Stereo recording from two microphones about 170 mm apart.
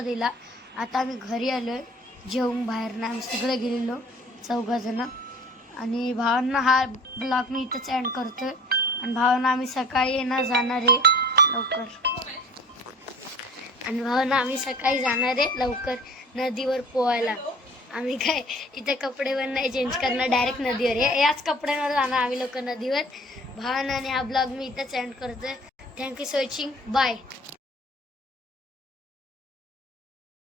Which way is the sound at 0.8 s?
Centre (ahead or behind).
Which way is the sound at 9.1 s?
Centre (ahead or behind).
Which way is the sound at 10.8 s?
75° right (ahead or behind).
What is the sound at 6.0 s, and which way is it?
Speech, centre (ahead or behind).